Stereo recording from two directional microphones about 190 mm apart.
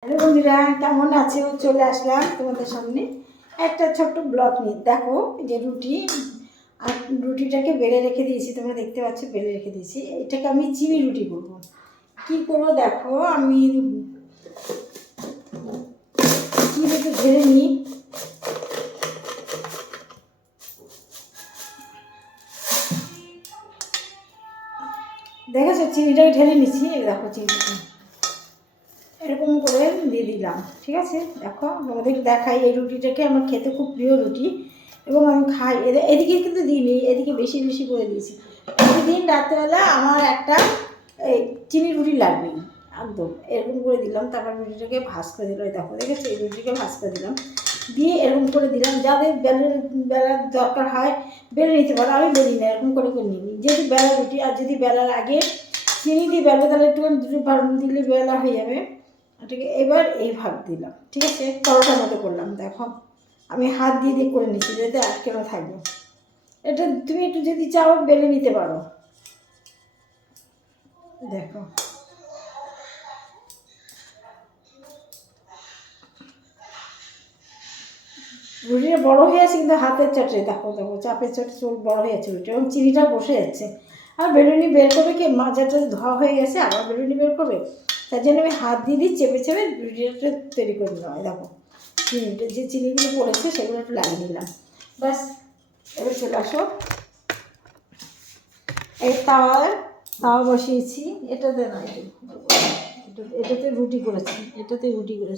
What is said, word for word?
Hello বন্ধুরা, কেমন আছো? চলে আসলাম তোমাদের সামনে একটা ছোট্ট ব্লগ নিয়ে। দেখো যে রুটি, আর রুটিটাকে বেলে রেখে দিয়েছি, তোমরা দেখতে পাচ্ছ বেলে রেখে দিয়েছি। এটাকে আমি চিনি রুটি করবো। কী করবো দেখো, আমি চিনিটা ঢেলে নিই। দেখেছো চিনিটাকে ঢেলে নিচ্ছি। এই দেখো চিনিটা এরকম করে দিয়ে দিলাম, ঠিক আছে। দেখো তোমাদের দেখাই, এই রুটিটাকে আমার খেতে খুব প্রিয় রুটি এবং আমি খাই। এদিকে কিন্তু দিইনি, এদিকে বেশি বেশি করে দিয়েছি। প্রতিদিন রাত্রেবেলা আমার একটা এই চিনি রুটি লাগবেই একদম। এরকম করে দিলাম, তারপর রুটিটাকে ভাজ করে দিলাম। দেখো দেখেছো এই রুটিটাকে ভাজ করে দিলাম, দিয়ে এরকম করে দিলাম। যাদের বেলার বেলার দরকার হয় বেলে নিতে পারো, আমি বেলি না, এরকম করে করে নিই। যদি বেলা রুটি আর যদি বেলার আগে চিনি দিয়ে বেলো তাহলে একটু দুটো দিলে বেলা হয়ে যাবে। এটাকে এবার এইভাবে দিলাম, ঠিক আছে। পরোটার মতো করলাম। দেখো আমি হাত দিয়ে দিয়ে করে নিচ্ছি যাতে আটকেও থাকবে। এটা তুমি একটু যদি চাও বেলে নিতে পারো। দেখো রুটিটা বড়ো হয়ে আছে কিন্তু হাতের চাটে, দেখো দেখো চাপের চাটে চোল বড়ো হয়ে যাচ্ছে রুটি এবং চিনিটা বসে যাচ্ছে। আর বেলুনি বের করবে কি, মাজাটা ধোয়া হয়ে গেছে আবার বেলুনি বের করবে, তার জন্য আমি হাত দিয়ে দিই চেপে চেপে রুটিটা তৈরি করে নিলাম। দেখো চিনিটা যে চিনিগুলো পড়েছে সেগুলো একটু লাগিয়ে নিলাম, ব্যাস। এবার চলে আসো, এই তাওয়ার তাওয়া বসিয়েছি। এটাতে না, এটাতে এটাতে রুটি করেছি, এটাতে রুটি করেছি।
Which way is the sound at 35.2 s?
20° left (ahead or behind).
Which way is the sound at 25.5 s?
15° left (ahead or behind).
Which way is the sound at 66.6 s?
20° left (ahead or behind).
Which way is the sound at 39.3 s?
15° left (ahead or behind).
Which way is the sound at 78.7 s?
15° left (ahead or behind).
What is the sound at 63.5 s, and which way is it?
A woman's voice, 20° left (ahead or behind).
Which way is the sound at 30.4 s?
15° left (ahead or behind).